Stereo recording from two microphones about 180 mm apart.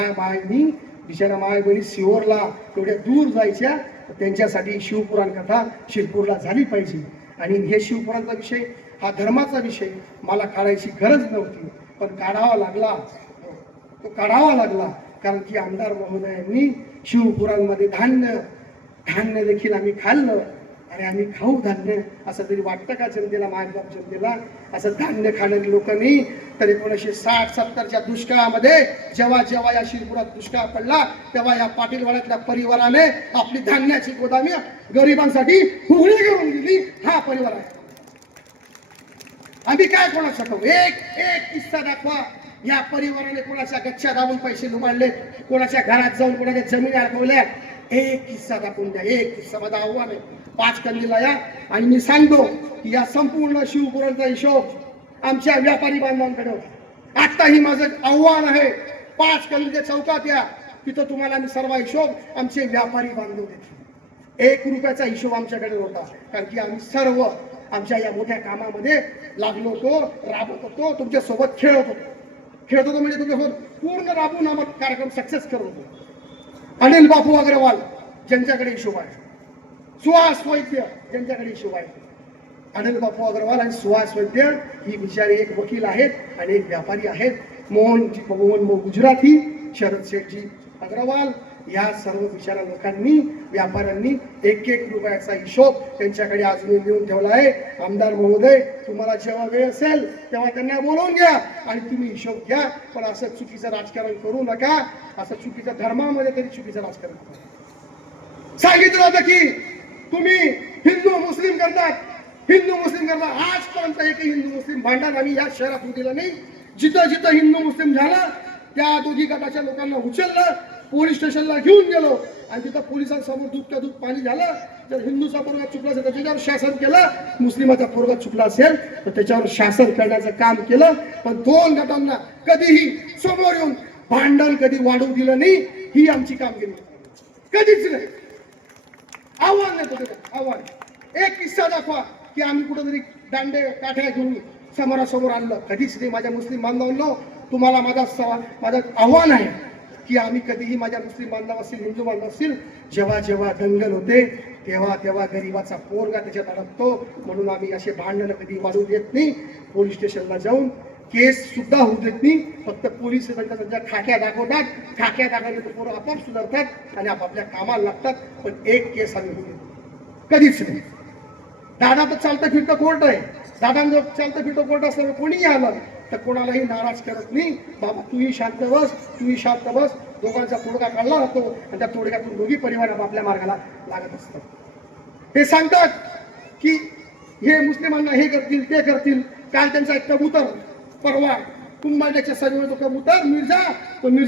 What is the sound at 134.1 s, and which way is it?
Speech, 55° left (ahead or behind).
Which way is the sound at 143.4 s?
60° left (ahead or behind).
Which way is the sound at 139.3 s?
60° left (ahead or behind).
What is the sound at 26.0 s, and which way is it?
A woman's voice, 60° left (ahead or behind).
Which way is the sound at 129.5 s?
60° left (ahead or behind).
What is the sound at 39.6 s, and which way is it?
A man's voice, 60° left (ahead or behind).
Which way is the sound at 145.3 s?
60° left (ahead or behind).